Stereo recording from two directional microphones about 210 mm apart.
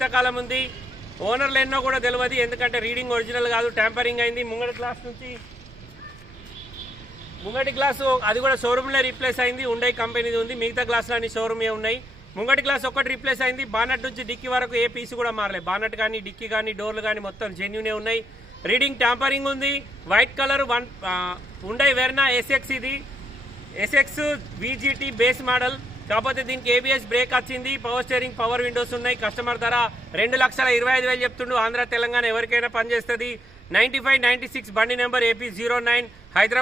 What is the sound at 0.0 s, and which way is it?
A man's voice, centre (ahead or behind).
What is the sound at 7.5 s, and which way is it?
A man's voice, 5° right (ahead or behind).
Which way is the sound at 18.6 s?
5° right (ahead or behind).